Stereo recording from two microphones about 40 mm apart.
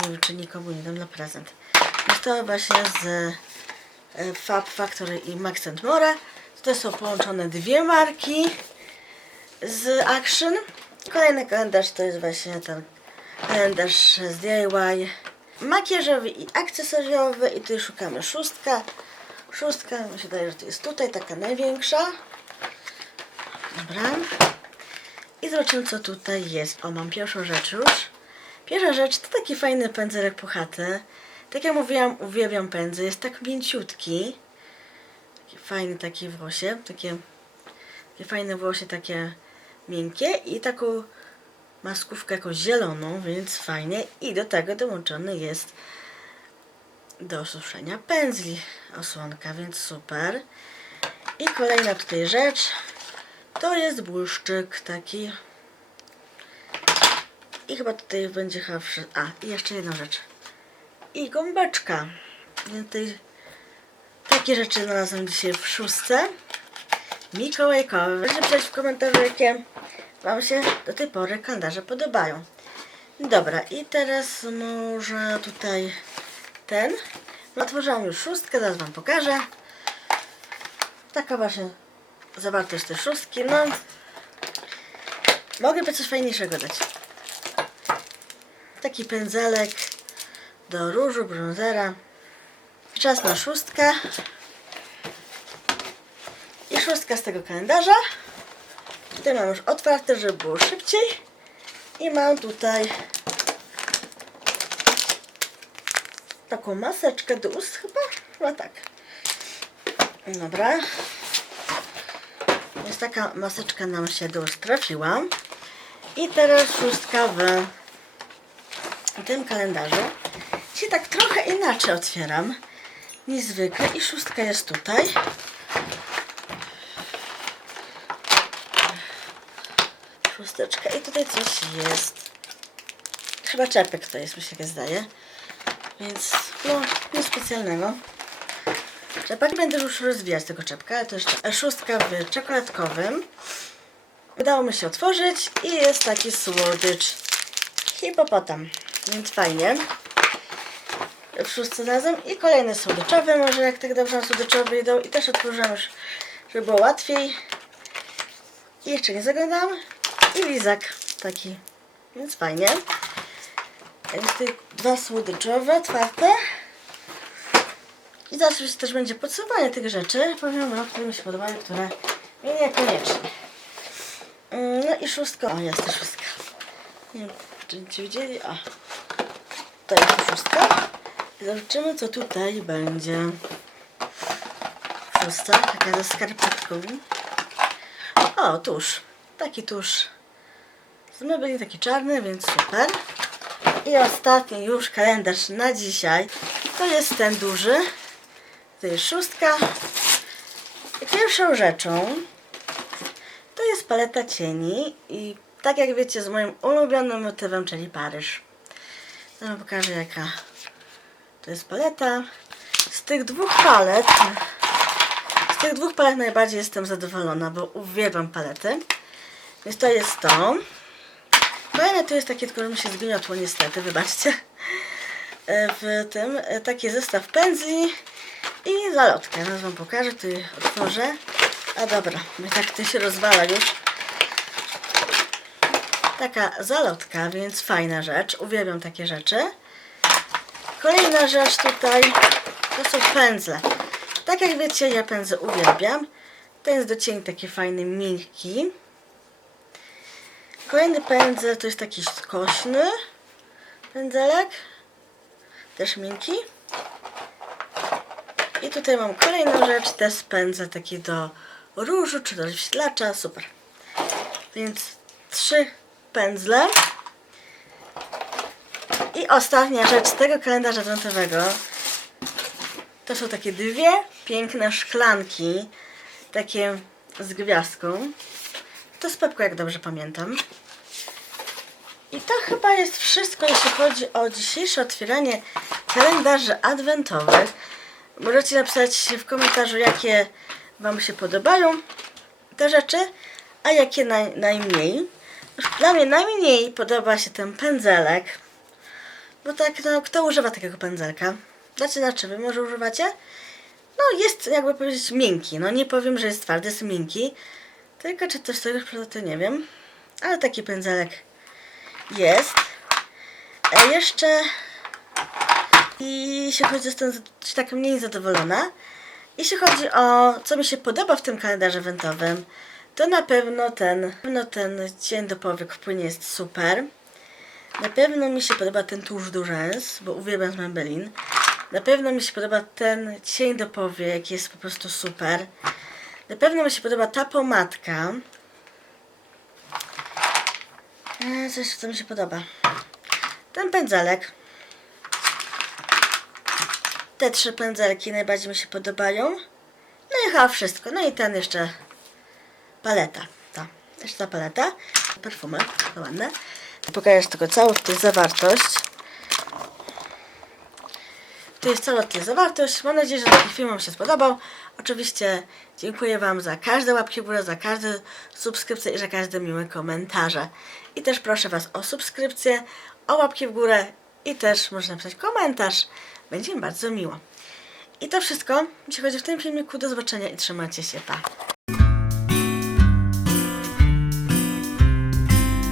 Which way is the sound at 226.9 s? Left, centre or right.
Centre.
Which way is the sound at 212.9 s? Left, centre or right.
Right.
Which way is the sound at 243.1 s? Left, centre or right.
Centre.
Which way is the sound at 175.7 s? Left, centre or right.
Centre.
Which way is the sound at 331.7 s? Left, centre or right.
Centre.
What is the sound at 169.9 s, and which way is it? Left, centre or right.
Speech, left.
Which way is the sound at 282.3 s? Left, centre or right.
Left.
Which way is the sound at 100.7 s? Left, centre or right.
Right.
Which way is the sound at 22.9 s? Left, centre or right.
Centre.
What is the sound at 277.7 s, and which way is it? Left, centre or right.
Speech, centre.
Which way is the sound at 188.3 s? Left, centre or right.
Centre.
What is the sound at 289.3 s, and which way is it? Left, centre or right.
Speech, right.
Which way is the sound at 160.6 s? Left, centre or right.
Centre.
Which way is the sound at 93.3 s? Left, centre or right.
Centre.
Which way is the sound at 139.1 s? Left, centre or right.
Right.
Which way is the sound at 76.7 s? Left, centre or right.
Centre.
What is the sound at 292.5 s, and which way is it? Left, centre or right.
Speech, centre.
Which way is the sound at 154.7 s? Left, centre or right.
Centre.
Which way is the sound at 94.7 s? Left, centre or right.
Left.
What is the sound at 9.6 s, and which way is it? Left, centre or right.
Speech, centre.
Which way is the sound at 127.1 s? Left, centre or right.
Centre.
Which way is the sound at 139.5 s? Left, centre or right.
Centre.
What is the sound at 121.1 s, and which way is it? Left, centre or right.
Speech, centre.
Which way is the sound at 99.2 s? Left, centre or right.
Centre.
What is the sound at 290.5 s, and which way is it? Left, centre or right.
Speech, right.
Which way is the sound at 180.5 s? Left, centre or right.
Centre.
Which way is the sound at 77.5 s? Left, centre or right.
Right.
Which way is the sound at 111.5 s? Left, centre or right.
Centre.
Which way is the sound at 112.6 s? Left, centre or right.
Right.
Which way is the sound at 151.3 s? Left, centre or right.
Centre.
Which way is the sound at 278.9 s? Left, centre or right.
Centre.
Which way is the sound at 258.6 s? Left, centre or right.
Centre.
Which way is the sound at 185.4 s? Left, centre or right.
Centre.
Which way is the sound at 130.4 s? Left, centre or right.
Centre.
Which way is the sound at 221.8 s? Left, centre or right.
Centre.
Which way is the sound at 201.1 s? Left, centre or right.
Centre.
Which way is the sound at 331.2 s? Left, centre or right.
Centre.